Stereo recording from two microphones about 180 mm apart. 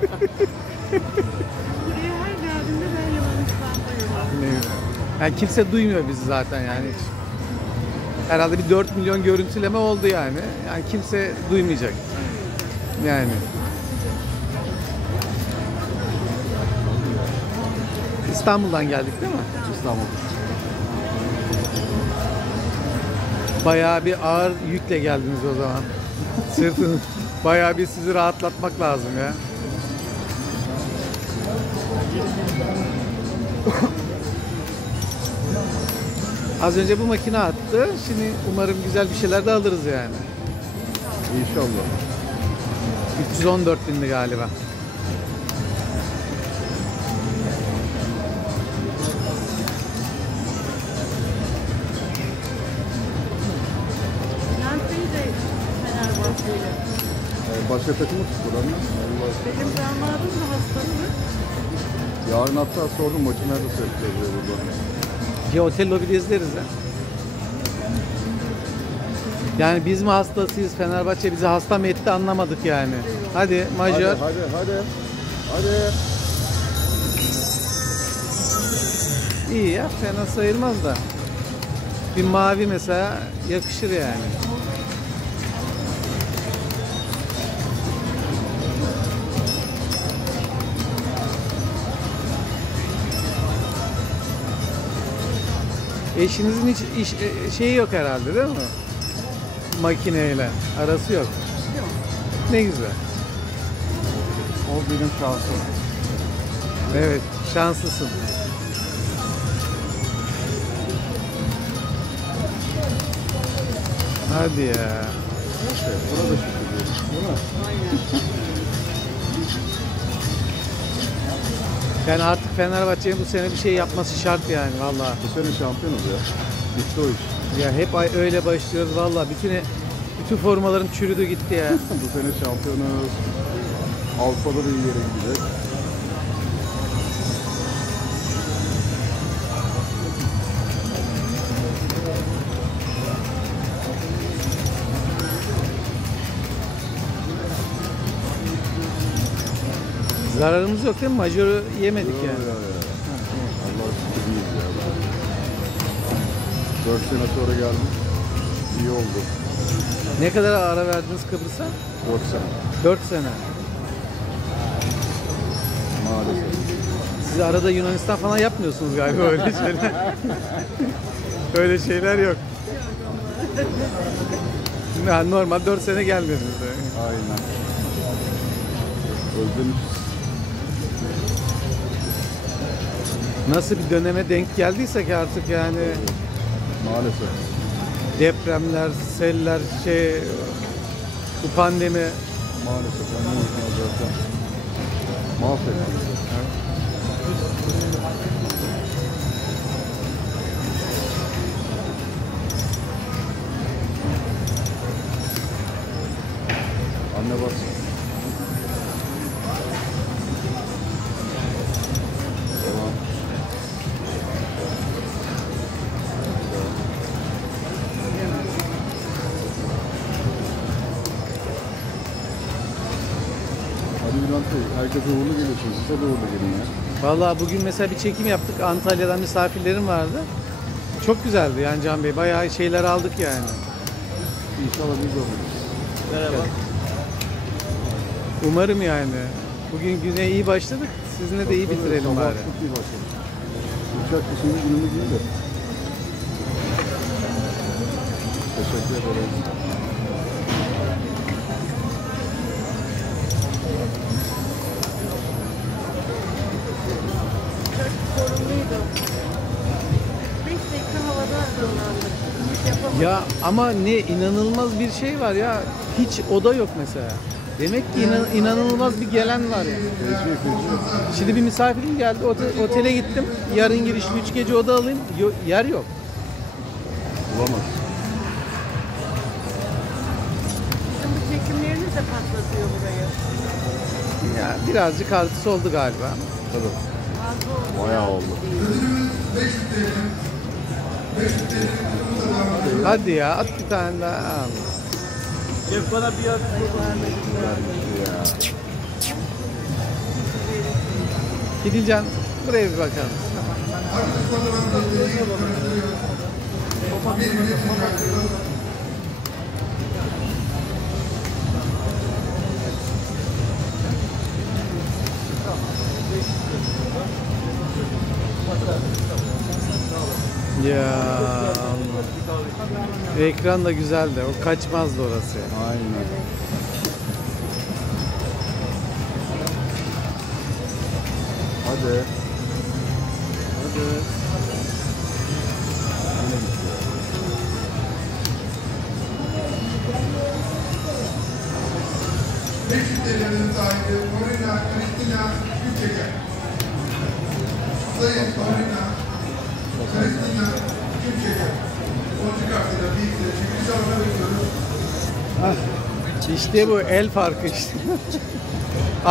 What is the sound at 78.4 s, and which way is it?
Music, 20° left (ahead or behind).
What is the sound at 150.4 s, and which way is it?
Speech, centre (ahead or behind).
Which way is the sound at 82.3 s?
Centre (ahead or behind).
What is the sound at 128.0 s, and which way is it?
Speech, centre (ahead or behind).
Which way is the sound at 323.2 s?
Centre (ahead or behind).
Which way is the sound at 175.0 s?
Centre (ahead or behind).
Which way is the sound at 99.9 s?
5° left (ahead or behind).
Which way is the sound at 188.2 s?
Centre (ahead or behind).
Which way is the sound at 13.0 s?
Centre (ahead or behind).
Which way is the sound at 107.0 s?
5° left (ahead or behind).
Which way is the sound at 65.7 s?
Centre (ahead or behind).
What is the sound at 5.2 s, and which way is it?
Speech, centre (ahead or behind).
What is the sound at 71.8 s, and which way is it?
Speech, 5° right (ahead or behind).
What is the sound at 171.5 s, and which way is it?
Speech, 5° left (ahead or behind).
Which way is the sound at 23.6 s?
5° left (ahead or behind).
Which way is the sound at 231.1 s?
Centre (ahead or behind).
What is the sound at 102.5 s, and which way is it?
Speech, 5° left (ahead or behind).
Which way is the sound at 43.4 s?
Centre (ahead or behind).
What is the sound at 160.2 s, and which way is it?
Speech, 5° left (ahead or behind).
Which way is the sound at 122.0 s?
Centre (ahead or behind).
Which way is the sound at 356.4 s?
Centre (ahead or behind).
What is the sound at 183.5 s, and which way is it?
Speech, centre (ahead or behind).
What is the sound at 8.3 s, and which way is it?
Speech, centre (ahead or behind).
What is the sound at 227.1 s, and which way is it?
Speech, centre (ahead or behind).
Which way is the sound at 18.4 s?
Centre (ahead or behind).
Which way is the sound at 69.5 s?
Centre (ahead or behind).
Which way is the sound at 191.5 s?
Centre (ahead or behind).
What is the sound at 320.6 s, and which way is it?
Speech, centre (ahead or behind).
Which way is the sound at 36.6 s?
Centre (ahead or behind).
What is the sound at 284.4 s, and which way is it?
Speech, centre (ahead or behind).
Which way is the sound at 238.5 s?
Centre (ahead or behind).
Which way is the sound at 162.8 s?
5° left (ahead or behind).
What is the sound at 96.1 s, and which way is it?
Speech, centre (ahead or behind).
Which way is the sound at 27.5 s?
Centre (ahead or behind).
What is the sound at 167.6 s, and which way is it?
Speech, centre (ahead or behind).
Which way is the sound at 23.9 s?
Centre (ahead or behind).